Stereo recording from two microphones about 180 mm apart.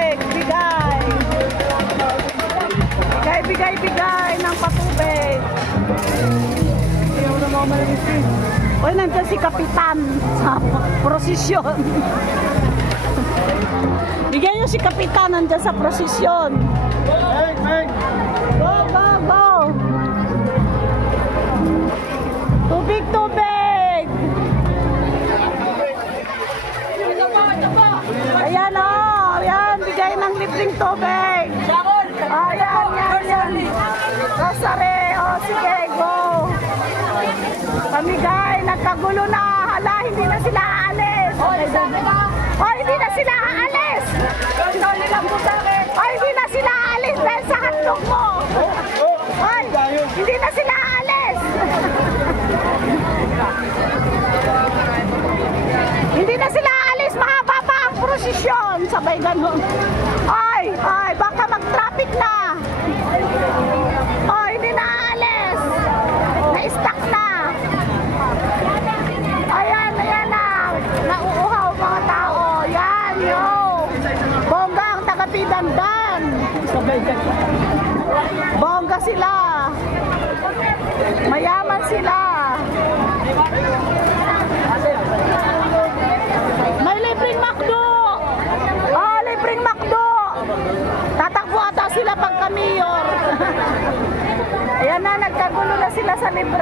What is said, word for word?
Bigay! Bigay, bigay, bigay ng patubig. Ayaw na mga malamis eh. Uy, nandiyan si Kapitan sa prosesyon. Bigyan nyo si Kapitan, nandiyan sa prosesyon. Go, go, go! Tubig, tubig! Ayan o! Oh, ayan, bigay ng libreng tubig! Ayan, yan, yan! Rosary! O, oh, sige, go! Pamigay, nagkagulo na! Hala, hindi na sila aalis! O, oh, hindi na sila aalis! O, hindi na sila aalis dahil sa hatlog mo! Ay, hindi na sila aalis! Hindi na sila aalis, mahaba pa ang prosesyon. Sabay ganun. Ay, ay, baka mag-traffic na. Ay, hindi na aalis. Na-stuck na. Ayan, ayan na. Nauuhaw mga tao. Yan, yo. Bongga ang taga-Pidandan. Bongga sila. Mayaman sila. May libreng McDo. Oh, libreng McDo. Tatakbo ata sila pagka mayor. Ayan na, nagkagulo na sila sa libre.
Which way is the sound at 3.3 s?
10° left (ahead or behind).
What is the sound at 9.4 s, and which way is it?
Speech, 15° right (ahead or behind).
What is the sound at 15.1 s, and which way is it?
Speech, 30° right (ahead or behind).